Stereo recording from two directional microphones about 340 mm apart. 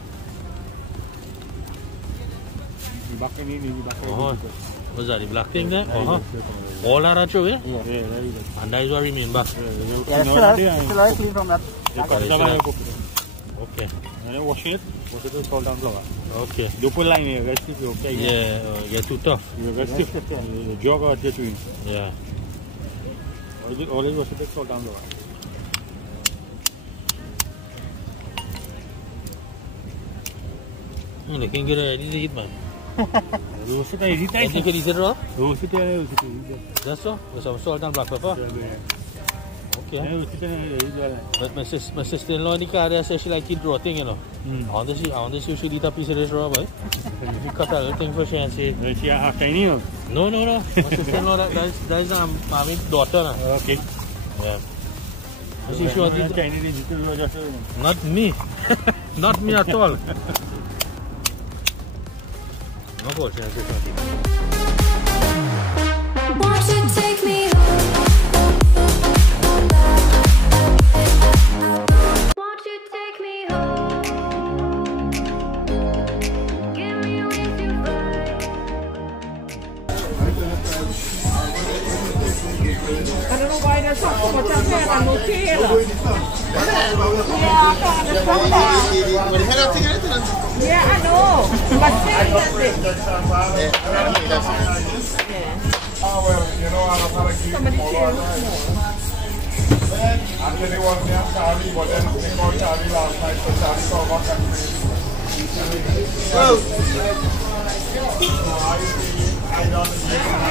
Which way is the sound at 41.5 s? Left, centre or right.
Centre.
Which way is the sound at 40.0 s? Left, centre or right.
Right.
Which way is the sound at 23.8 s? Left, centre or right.
Centre.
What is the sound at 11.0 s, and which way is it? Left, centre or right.
Speech, centre.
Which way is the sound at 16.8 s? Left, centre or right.
Right.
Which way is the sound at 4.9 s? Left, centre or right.
Centre.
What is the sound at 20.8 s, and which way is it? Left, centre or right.
Speech, centre.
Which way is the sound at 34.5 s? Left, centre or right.
Centre.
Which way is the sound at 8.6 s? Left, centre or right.
Centre.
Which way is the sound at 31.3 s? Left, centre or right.
Centre.